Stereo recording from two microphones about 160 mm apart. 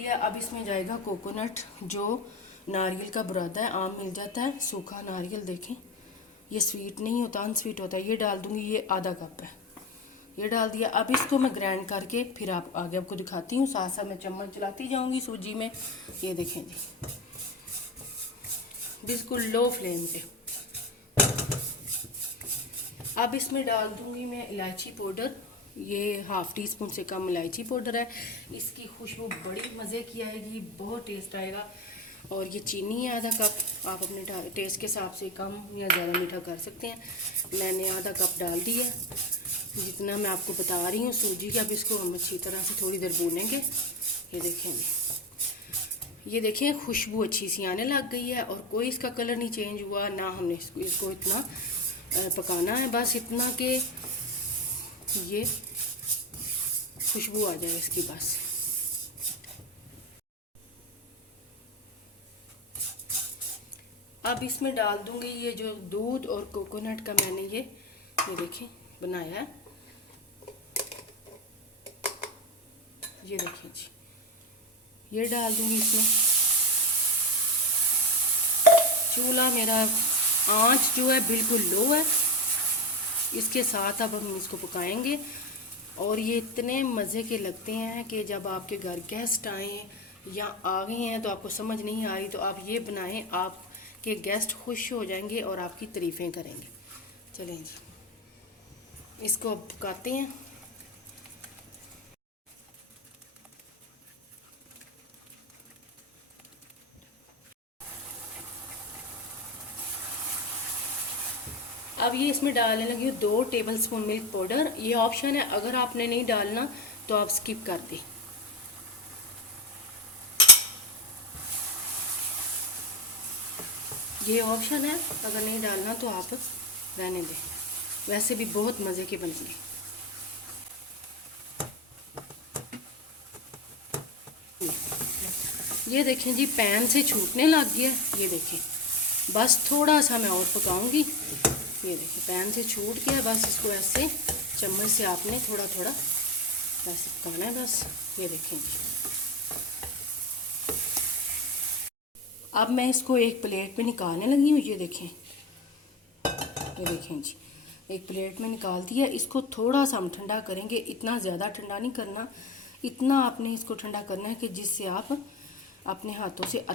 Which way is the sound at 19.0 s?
70° left (ahead or behind).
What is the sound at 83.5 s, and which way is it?
A woman's voice, 60° left (ahead or behind).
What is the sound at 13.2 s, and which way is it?
Speech, 20° left (ahead or behind).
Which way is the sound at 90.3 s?
55° left (ahead or behind).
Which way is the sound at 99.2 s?
70° left (ahead or behind).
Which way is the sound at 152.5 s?
55° left (ahead or behind).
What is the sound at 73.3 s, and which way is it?
Cutlery, 80° left.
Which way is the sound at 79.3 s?
65° left (ahead or behind).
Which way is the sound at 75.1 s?
55° left (ahead or behind).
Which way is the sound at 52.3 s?
65° left (ahead or behind).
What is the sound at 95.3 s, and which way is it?
A woman's voice, 60° left (ahead or behind).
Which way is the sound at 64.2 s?
75° left (ahead or behind).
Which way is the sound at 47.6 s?
65° left (ahead or behind).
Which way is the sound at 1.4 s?
45° left (ahead or behind).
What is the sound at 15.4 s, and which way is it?
A woman's voice, 30° left (ahead or behind).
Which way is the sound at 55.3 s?
65° left (ahead or behind).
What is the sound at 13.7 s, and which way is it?
A woman's voice, 55° left (ahead or behind).